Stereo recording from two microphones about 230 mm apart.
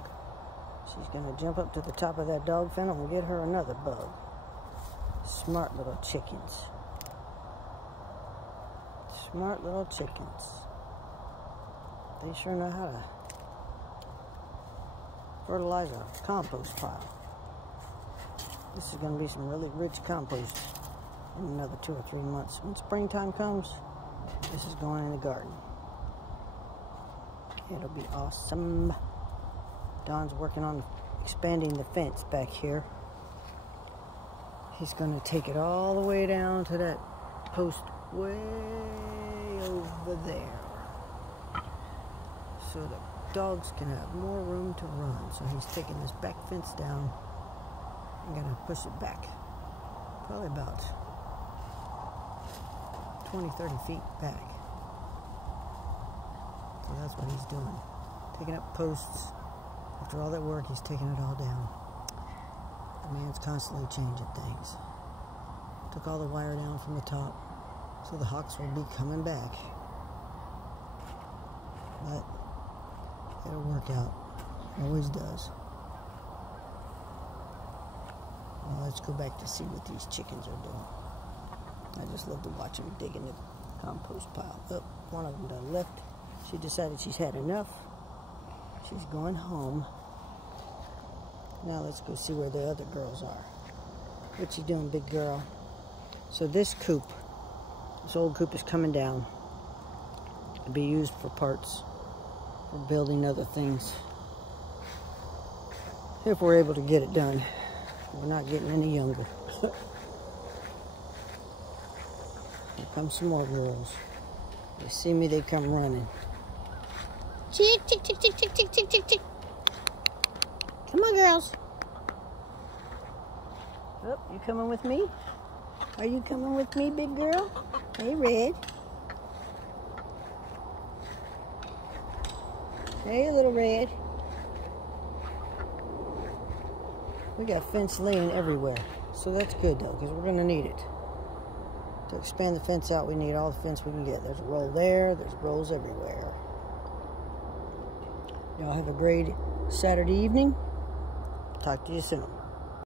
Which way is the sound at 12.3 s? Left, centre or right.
Centre.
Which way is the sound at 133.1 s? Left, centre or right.
Right.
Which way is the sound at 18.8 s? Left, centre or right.
Centre.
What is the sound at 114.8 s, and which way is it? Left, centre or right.
Patter, centre.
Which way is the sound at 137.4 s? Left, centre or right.
Right.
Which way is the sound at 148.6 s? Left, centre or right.
Right.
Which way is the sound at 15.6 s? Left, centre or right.
Centre.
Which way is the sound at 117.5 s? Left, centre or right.
Centre.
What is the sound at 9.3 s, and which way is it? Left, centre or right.
Speech, centre.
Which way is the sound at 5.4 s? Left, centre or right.
Centre.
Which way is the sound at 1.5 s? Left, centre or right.
Right.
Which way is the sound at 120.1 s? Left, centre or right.
Centre.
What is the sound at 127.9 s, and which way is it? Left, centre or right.
Speech, centre.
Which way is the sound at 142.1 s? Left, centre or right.
Centre.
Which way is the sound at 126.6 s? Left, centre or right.
Centre.